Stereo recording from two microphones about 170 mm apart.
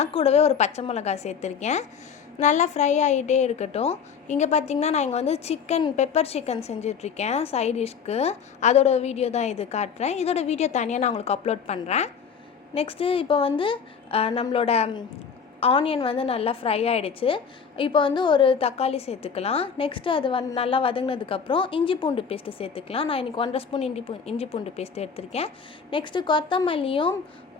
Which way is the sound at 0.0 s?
35° left (ahead or behind).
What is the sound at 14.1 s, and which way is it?
A woman's voice, 35° left (ahead or behind).